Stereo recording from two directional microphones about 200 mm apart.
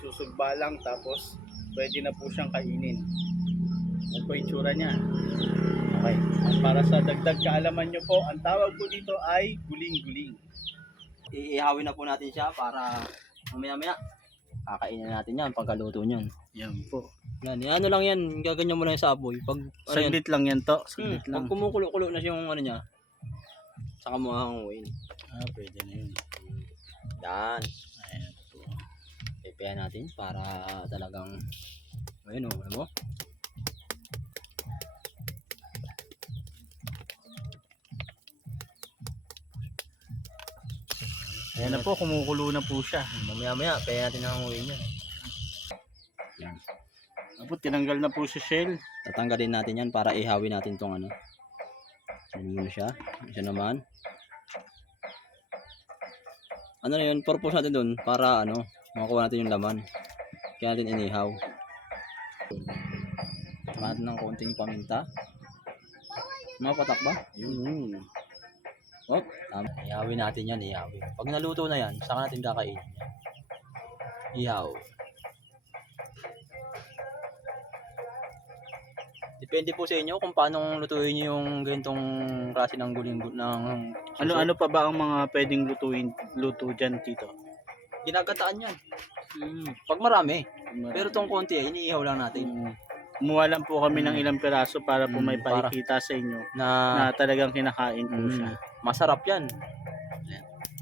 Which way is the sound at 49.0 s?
35° left (ahead or behind).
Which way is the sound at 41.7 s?
5° right (ahead or behind).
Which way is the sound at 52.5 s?
40° left (ahead or behind).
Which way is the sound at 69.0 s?
55° left (ahead or behind).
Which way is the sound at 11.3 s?
10° left (ahead or behind).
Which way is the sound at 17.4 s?
30° left (ahead or behind).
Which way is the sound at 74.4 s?
15° right (ahead or behind).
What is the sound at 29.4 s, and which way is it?
Speech, 35° left (ahead or behind).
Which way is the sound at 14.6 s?
20° left (ahead or behind).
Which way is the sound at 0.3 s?
10° left (ahead or behind).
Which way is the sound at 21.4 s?
25° left (ahead or behind).